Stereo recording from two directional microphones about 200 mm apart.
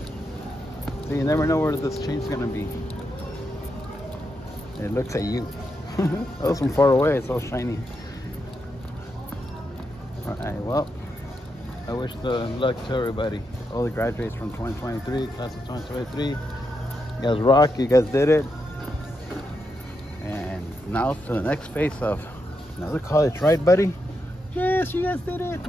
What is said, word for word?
So you never know where this chain's gonna be. It looks at you. That was from far away, it's all shiny. Alright, well, I wish the luck to everybody. All the graduates from twenty twenty-three, class of twenty twenty-three. You guys rock, you guys did it. And now to the next phase of another college, right, buddy? Yes, you guys did it.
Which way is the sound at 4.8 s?
15° left (ahead or behind).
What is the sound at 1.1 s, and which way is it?
Speech, 15° left (ahead or behind).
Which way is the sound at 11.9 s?
20° left (ahead or behind).